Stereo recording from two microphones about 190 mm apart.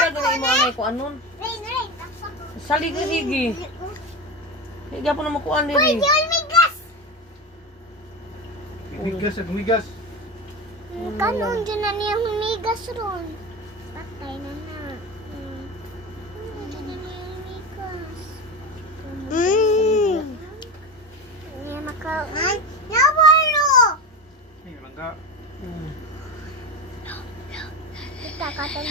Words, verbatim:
Ganahin mo ang ko anon. Salig na sige. Higa po na makuhaan din. Pwede yung migas. Migas at migas. Kanon dyan na niya migas ron. Patay na na. Hindi na yung migas. Mmm. Hindi na makaon. Nabalo! Hindi na makaon. Kakatan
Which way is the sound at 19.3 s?
45° left (ahead or behind).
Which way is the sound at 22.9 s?
20° left (ahead or behind).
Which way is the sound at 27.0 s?
5° left (ahead or behind).